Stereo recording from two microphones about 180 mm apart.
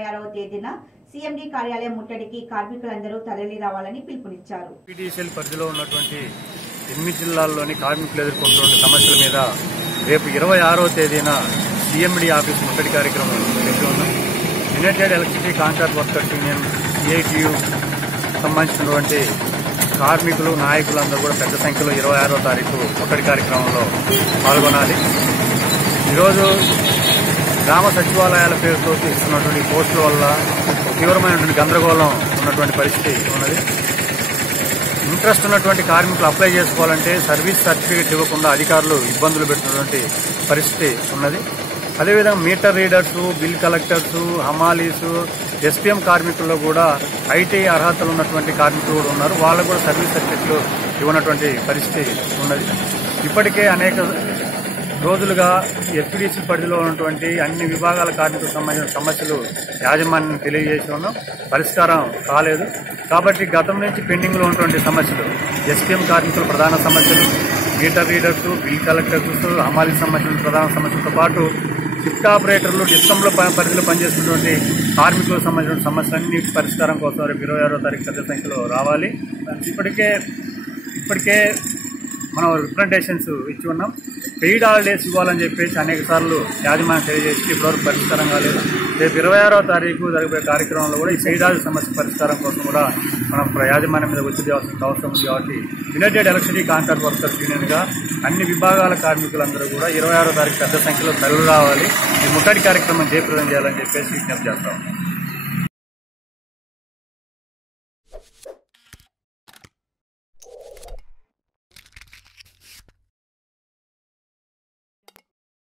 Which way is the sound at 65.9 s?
Centre (ahead or behind).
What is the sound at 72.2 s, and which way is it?
A man's voice, 5° left (ahead or behind).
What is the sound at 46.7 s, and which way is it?
A man's voice, 5° left (ahead or behind).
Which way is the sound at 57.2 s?
Centre (ahead or behind).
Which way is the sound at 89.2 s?
5° left (ahead or behind).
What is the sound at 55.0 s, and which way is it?
A man's voice, centre (ahead or behind).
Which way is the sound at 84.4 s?
5° left (ahead or behind).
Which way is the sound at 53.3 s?
Centre (ahead or behind).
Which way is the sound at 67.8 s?
Centre (ahead or behind).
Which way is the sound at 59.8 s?
Centre (ahead or behind).